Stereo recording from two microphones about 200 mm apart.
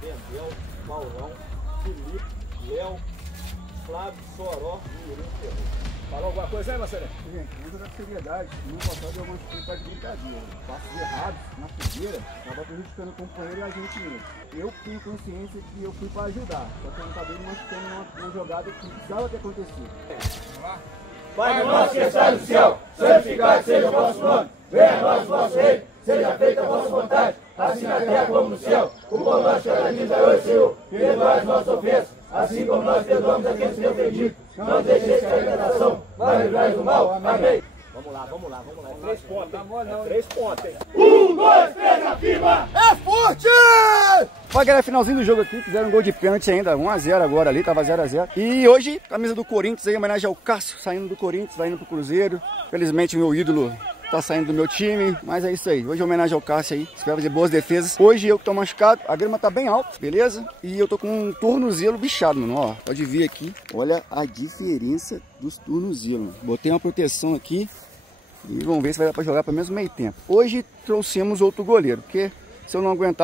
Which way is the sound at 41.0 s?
25° right (ahead or behind).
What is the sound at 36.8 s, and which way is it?
Speech, 10° right (ahead or behind).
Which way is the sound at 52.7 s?
5° right (ahead or behind).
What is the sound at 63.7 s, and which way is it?
Speech, 20° left (ahead or behind).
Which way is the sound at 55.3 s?
5° right (ahead or behind).